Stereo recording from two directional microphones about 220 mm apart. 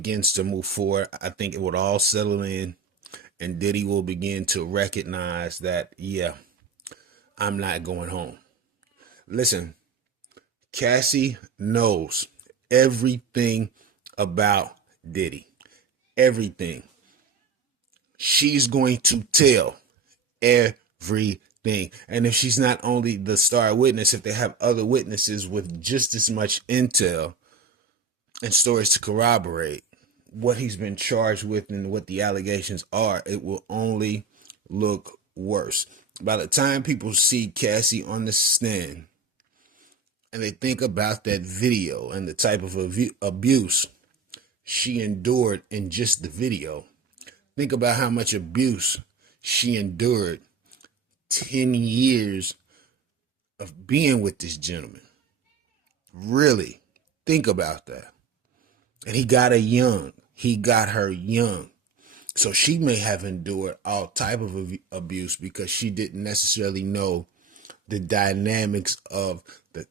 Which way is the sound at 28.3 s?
45° right (ahead or behind).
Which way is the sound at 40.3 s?
45° right (ahead or behind).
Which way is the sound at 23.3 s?
45° right (ahead or behind).